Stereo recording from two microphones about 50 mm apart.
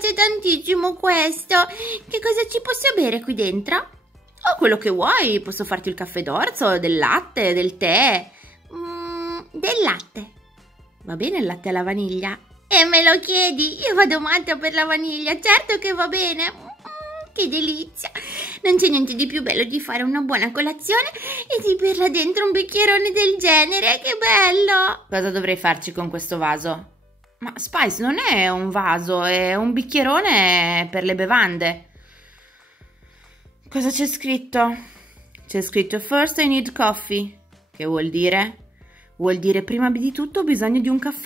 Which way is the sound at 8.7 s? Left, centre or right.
Centre.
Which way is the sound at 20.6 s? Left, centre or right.
Right.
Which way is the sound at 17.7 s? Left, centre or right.
Right.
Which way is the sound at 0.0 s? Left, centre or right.
Right.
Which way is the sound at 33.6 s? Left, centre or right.
Centre.